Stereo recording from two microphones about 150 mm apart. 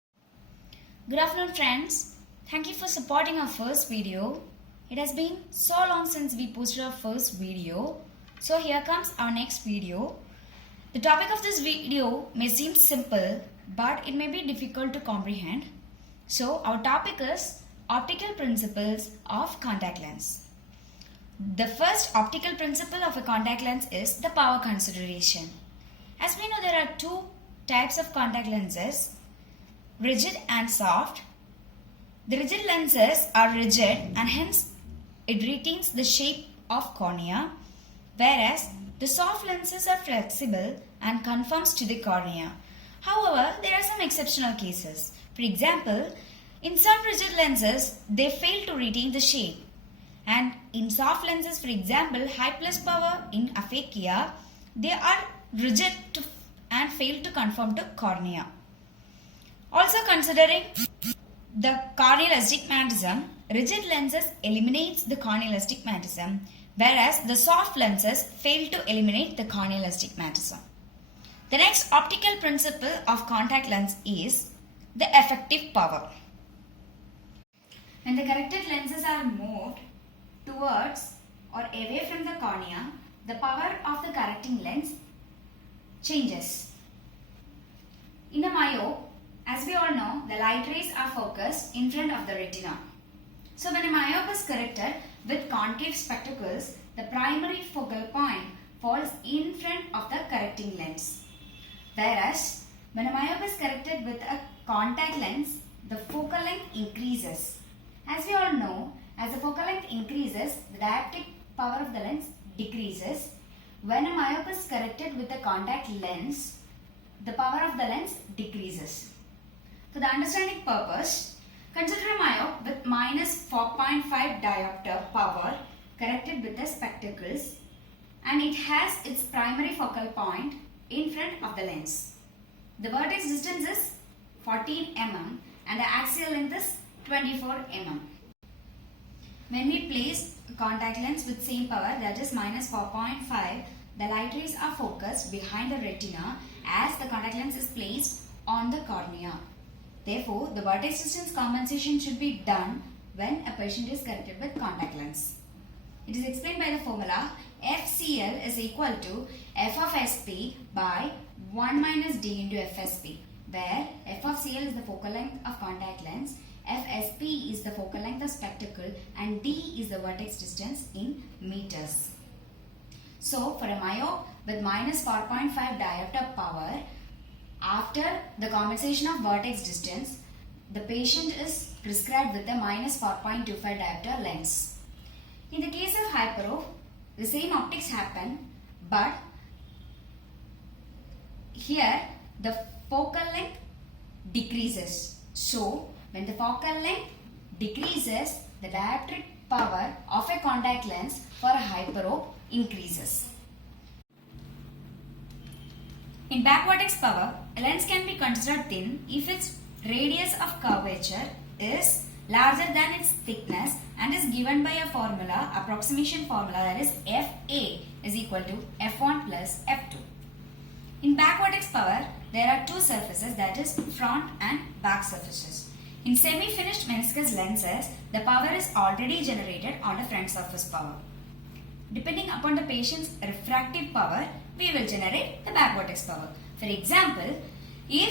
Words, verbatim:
Good afternoon friends, thank you for supporting our first video. It has been so long since we posted our first video. So here comes our next video. The topic of this video may seem simple, but it may be difficult to comprehend. So our topic is optical principles of contact lens. The first optical principle of a contact lens is the power consideration. As we know, there are two types of contact lenses, rigid and soft. The rigid lenses are rigid and hence it retains the shape of cornea, whereas the soft lenses are flexible and conforms to the cornea. However, there are some exceptional cases. For example, in some rigid lenses, they fail to retain the shape. And in soft lenses, for example, high plus power in aphakia, they are rigid to and fail to conform to cornea. Also considering the corneal astigmatism, rigid lenses eliminates the corneal astigmatism, whereas the soft lenses fail to eliminate the corneal astigmatism. The next optical principle of contact lens is the effective power. When the corrected lenses are moved towards or away from the cornea, the power of the correcting lens changes. In a myope, as we all know, the light rays are focused in front of the retina. So when a myope is corrected with concave spectacles, the primary focal point falls in front of the correcting lens. Whereas when a myope is corrected with a contact lens, the focal length increases. As we all know, as the focal length increases, the dioptric power of the lens decreases. When a myope is corrected with a contact lens, the power of the lens decreases. For the understanding purpose, consider a myope with minus four point five diopter power corrected with the spectacles, and it has its primary focal point in front of the lens. The vertex distance is fourteen millimeters and the axial length is twenty-four millimeters. When we place a contact lens with same power, that is minus four point five, the light rays are focused behind the retina as the contact lens is placed on the cornea. Therefore, the vertex distance compensation should be done when a patient is corrected with contact lens. It is explained by the formula F C L is equal to F of S P by one minus D into F S P, where F of C L is the focal length of contact lens, F S P is the focal length of spectacle, and D is the vertex distance in meters. So, for a myope with minus four point five diopter power, after the compensation of vertex distance, the patient is prescribed with a minus four point two five diopter lens. In the case of hyperope, the same optics happen, but here the focal length decreases. So, when the focal length decreases, the dioptric power of a contact lens for a hyperope increases. In back vertex power, a lens can be considered thin if its radius of curvature is larger than its thickness and is given by a formula, approximation formula, that is F A is equal to F one plus F two. In back vertex power, there are two surfaces, that is front and back surfaces. In semi-finished meniscus lenses, the power is already generated on the front surface power. Depending upon the patient's refractive power, we will generate the back vertex power. For example, if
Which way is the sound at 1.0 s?
50° right (ahead or behind).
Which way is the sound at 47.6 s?
50° right (ahead or behind).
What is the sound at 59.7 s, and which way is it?
A woman's voice, 45° right (ahead or behind).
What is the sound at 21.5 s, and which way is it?
A woman's voice, 50° right (ahead or behind).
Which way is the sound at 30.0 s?
50° right (ahead or behind).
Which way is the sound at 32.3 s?
50° right (ahead or behind).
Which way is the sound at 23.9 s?
50° right (ahead or behind).